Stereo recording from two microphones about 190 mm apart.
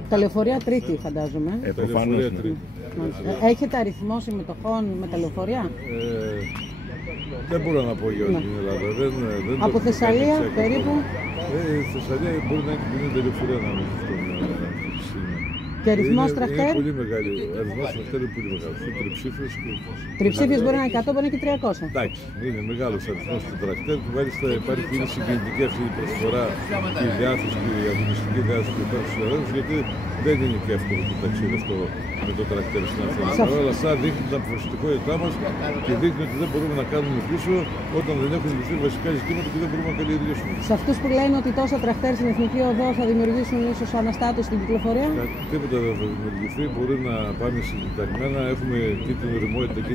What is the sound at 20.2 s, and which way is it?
Speech, 20° left (ahead or behind).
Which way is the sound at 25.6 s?
Centre (ahead or behind).